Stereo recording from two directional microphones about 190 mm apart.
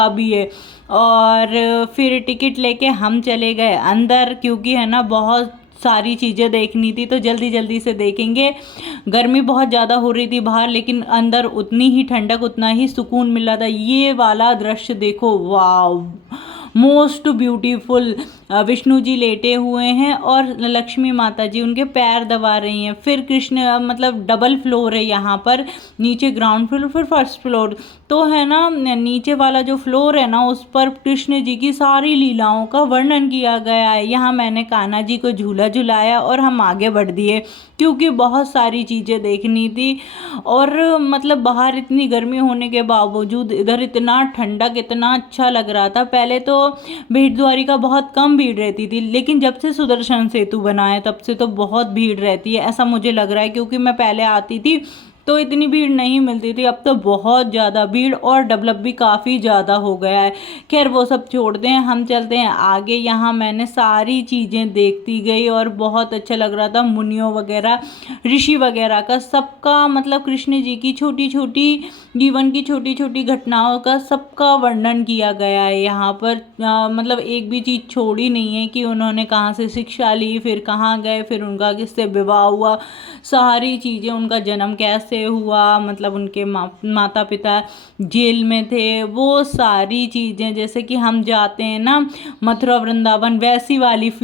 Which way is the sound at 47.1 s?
30° left (ahead or behind).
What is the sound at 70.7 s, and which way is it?
Speech, 30° left (ahead or behind).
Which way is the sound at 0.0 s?
30° left (ahead or behind).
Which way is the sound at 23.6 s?
30° left (ahead or behind).